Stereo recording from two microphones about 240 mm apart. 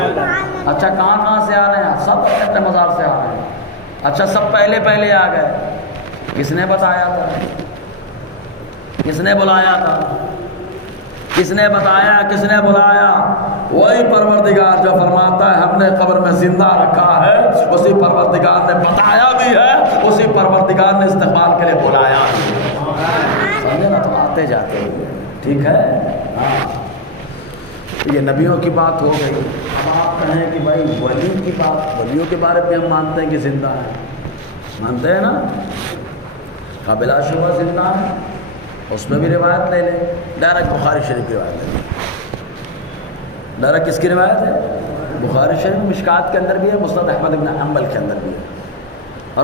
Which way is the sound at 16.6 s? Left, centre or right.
Left.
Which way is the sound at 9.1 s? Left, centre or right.
Left.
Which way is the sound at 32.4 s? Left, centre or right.
Left.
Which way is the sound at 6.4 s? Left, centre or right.
Left.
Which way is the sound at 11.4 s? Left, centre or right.
Left.